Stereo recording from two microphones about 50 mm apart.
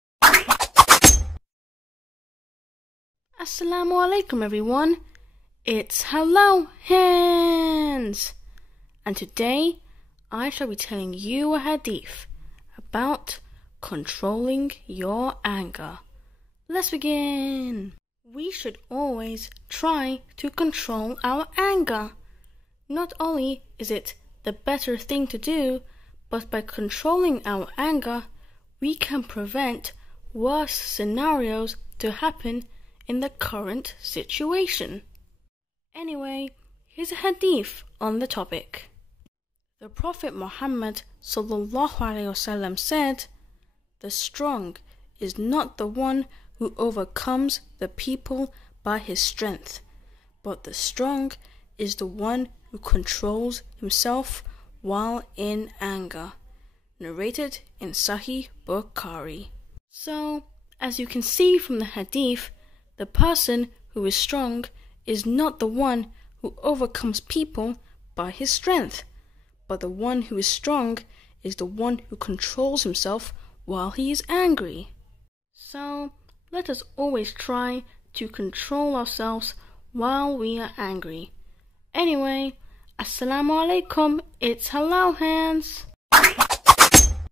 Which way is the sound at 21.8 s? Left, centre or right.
Right.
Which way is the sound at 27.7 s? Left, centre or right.
Right.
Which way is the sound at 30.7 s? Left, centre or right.
Centre.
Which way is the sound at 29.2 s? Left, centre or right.
Centre.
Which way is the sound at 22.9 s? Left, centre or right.
Centre.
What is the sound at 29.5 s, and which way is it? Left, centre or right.
A woman's voice, right.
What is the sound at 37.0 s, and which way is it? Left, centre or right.
A woman's voice, right.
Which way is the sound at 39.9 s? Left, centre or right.
Centre.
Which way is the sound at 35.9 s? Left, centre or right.
Right.